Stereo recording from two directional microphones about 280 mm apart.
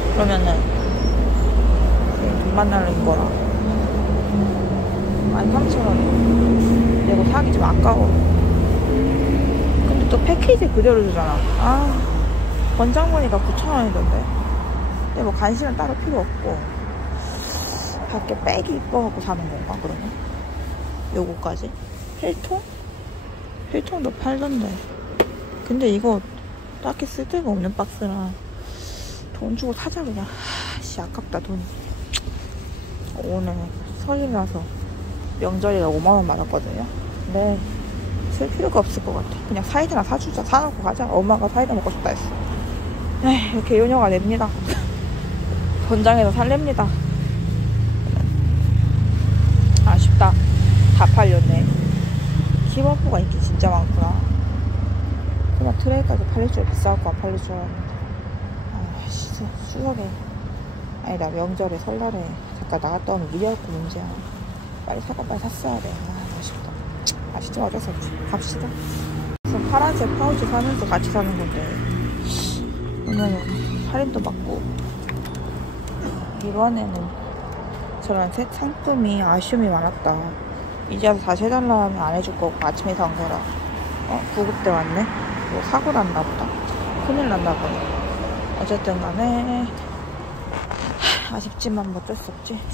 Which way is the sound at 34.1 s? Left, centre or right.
Centre.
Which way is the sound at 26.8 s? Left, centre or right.
Centre.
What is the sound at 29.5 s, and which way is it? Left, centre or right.
Speech, centre.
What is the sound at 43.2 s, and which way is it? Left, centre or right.
Speech, centre.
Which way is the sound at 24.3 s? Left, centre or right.
Centre.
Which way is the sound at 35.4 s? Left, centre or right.
Centre.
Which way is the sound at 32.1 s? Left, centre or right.
Centre.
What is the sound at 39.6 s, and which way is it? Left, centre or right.
Speech, centre.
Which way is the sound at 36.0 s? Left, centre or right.
Right.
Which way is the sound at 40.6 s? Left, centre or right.
Centre.